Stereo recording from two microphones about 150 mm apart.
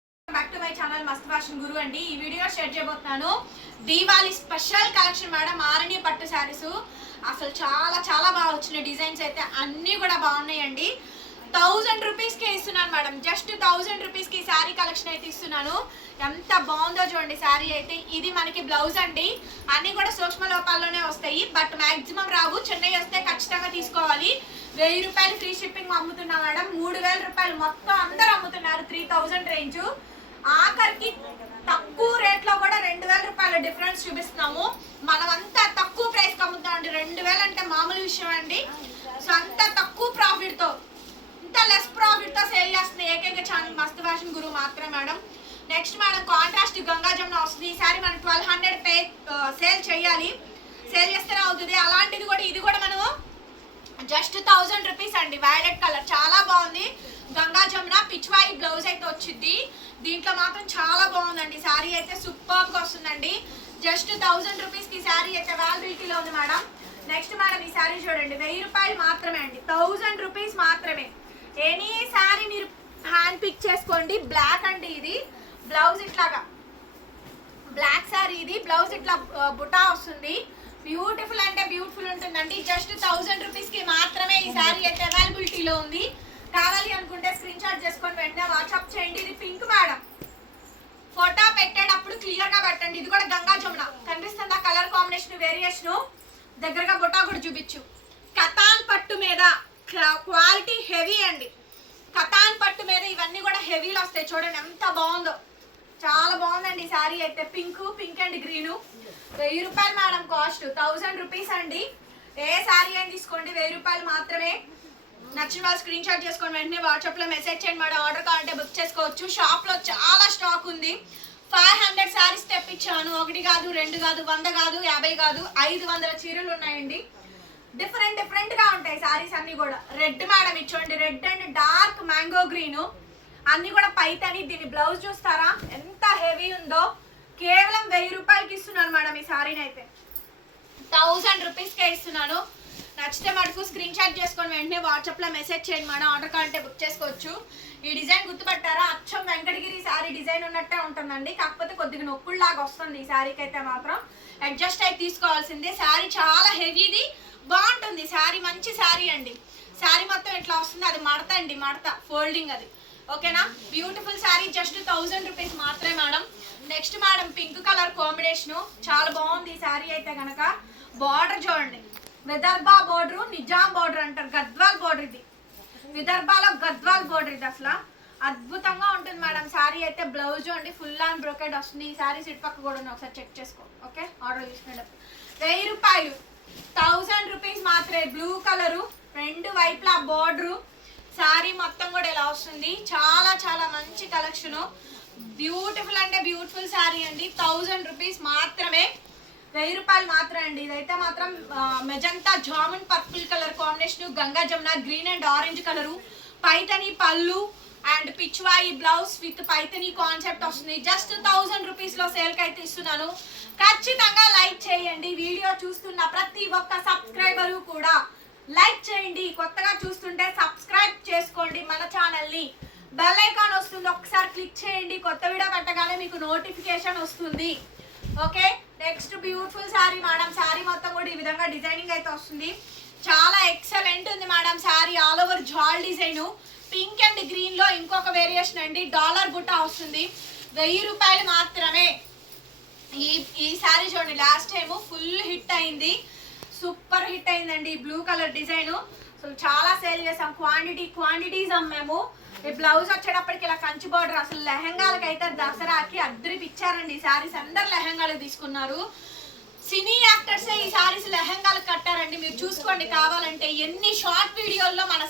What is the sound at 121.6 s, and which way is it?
A woman's voice, 10° left (ahead or behind).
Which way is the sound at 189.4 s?
10° left (ahead or behind).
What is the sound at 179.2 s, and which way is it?
A woman's voice, 10° left (ahead or behind).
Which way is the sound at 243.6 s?
15° left (ahead or behind).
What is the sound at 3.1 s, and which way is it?
A woman's voice, 15° left (ahead or behind).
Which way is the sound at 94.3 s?
Centre (ahead or behind).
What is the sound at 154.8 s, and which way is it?
A woman's voice, 10° left (ahead or behind).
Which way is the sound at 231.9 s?
5° left (ahead or behind).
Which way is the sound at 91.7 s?
20° left (ahead or behind).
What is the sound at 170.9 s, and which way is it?
A woman's voice, 10° left (ahead or behind).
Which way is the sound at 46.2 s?
10° left (ahead or behind).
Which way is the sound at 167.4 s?
15° left (ahead or behind).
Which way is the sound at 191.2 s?
5° left (ahead or behind).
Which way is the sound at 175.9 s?
10° left (ahead or behind).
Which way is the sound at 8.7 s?
10° left (ahead or behind).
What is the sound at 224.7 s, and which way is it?
A woman's voice, 5° left (ahead or behind).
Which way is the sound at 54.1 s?
15° left (ahead or behind).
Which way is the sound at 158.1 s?
5° left (ahead or behind).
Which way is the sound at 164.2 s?
10° left (ahead or behind).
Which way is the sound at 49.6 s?
5° left (ahead or behind).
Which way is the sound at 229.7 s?
10° left (ahead or behind).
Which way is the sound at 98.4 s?
10° left (ahead or behind).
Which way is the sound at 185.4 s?
Centre (ahead or behind).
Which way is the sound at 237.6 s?
10° left (ahead or behind).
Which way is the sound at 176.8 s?
5° left (ahead or behind).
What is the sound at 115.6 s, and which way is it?
A woman's voice, 10° left (ahead or behind).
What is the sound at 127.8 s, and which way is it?
A woman's voice, 15° left (ahead or behind).